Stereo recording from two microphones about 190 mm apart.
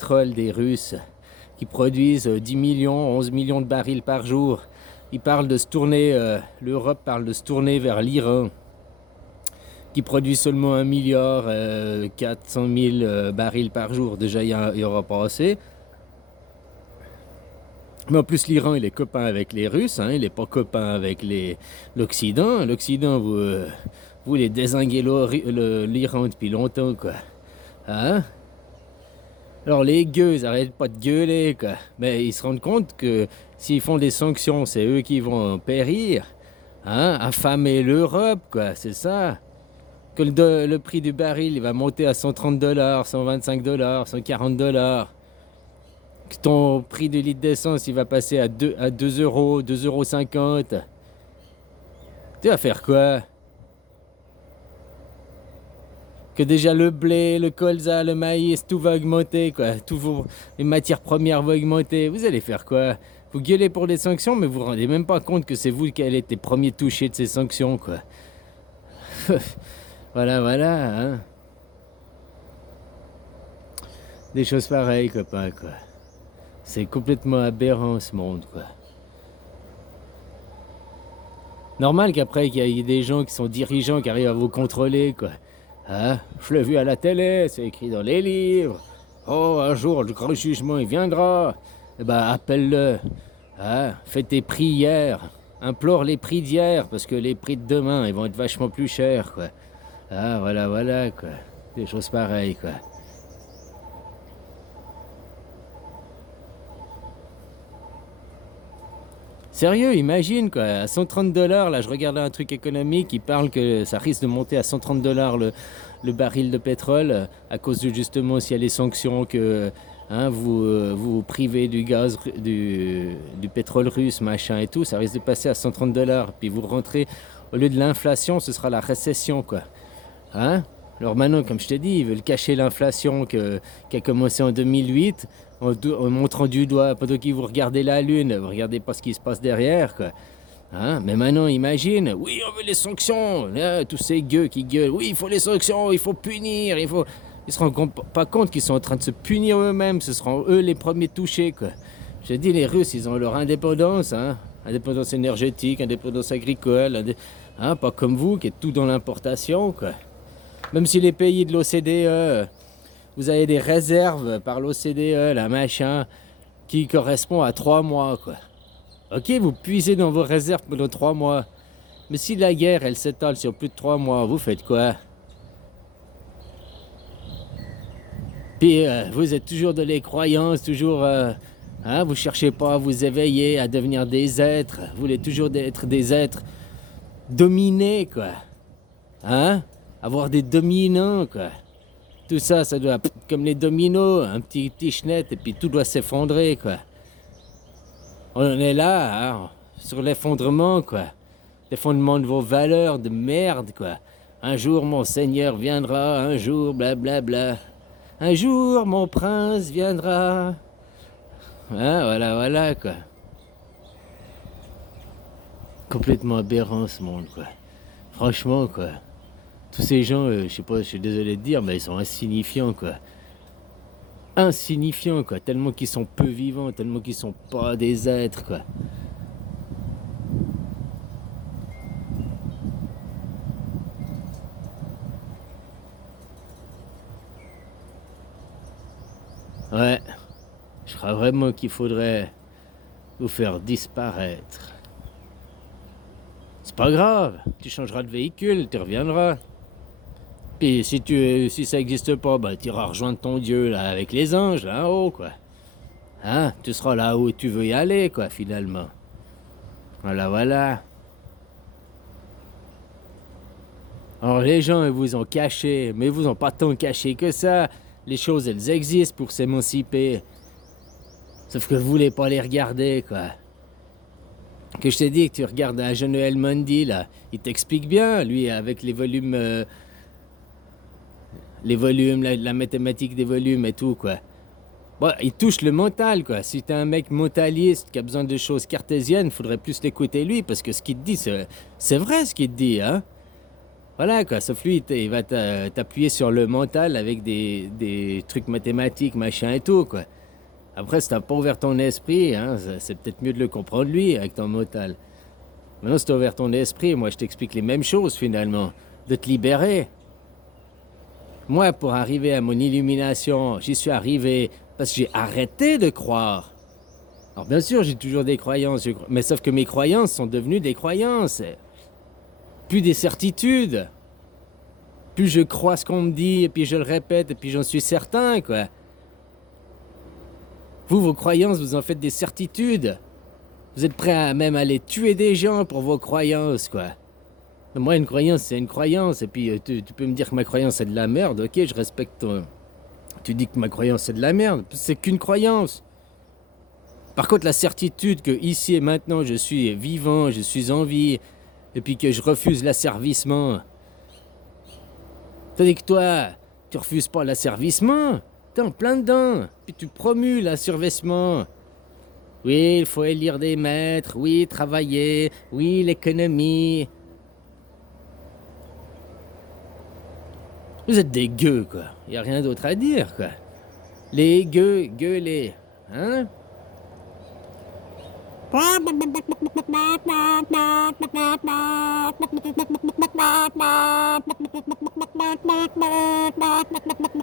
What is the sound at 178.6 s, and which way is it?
Speech, 40° left (ahead or behind).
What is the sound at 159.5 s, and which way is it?
Speech, 40° left (ahead or behind).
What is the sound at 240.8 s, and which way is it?
Speech, 50° left (ahead or behind).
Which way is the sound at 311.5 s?
45° left (ahead or behind).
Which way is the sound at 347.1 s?
50° left (ahead or behind).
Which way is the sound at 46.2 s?
45° left (ahead or behind).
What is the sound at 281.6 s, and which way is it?
Speech, 45° left (ahead or behind).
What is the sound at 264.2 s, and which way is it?
Speech, 50° left (ahead or behind).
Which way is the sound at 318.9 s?
45° left (ahead or behind).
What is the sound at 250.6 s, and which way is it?
Speech, 45° left (ahead or behind).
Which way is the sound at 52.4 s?
45° left (ahead or behind).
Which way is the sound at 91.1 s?
40° left (ahead or behind).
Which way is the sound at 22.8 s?
40° left (ahead or behind).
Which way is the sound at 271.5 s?
50° left (ahead or behind).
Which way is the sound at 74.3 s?
50° left (ahead or behind).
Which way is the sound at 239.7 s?
45° left (ahead or behind).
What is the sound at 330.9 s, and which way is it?
Speech, 45° left (ahead or behind).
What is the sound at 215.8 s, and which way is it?
Speech, 50° left (ahead or behind).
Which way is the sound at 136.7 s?
45° left (ahead or behind).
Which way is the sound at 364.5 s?
50° left (ahead or behind).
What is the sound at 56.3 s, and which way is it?
Speech, 40° left (ahead or behind).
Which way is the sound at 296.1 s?
45° left (ahead or behind).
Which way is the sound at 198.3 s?
35° left (ahead or behind).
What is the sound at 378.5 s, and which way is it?
Speech, 50° left (ahead or behind).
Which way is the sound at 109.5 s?
45° left (ahead or behind).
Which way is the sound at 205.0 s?
40° left (ahead or behind).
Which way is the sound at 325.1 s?
50° left (ahead or behind).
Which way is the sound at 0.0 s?
45° left (ahead or behind).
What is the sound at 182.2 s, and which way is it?
Speech, 40° left (ahead or behind).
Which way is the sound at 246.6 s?
45° left (ahead or behind).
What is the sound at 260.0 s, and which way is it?
Speech, 50° left (ahead or behind).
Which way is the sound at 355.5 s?
50° left (ahead or behind).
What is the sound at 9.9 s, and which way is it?
Speech, 45° left (ahead or behind).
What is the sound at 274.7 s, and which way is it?
Speech, 45° left (ahead or behind).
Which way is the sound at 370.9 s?
45° left (ahead or behind).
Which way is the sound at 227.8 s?
40° left (ahead or behind).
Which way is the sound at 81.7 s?
35° left (ahead or behind).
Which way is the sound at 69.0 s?
45° left (ahead or behind).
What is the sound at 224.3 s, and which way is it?
Speech, 45° left (ahead or behind).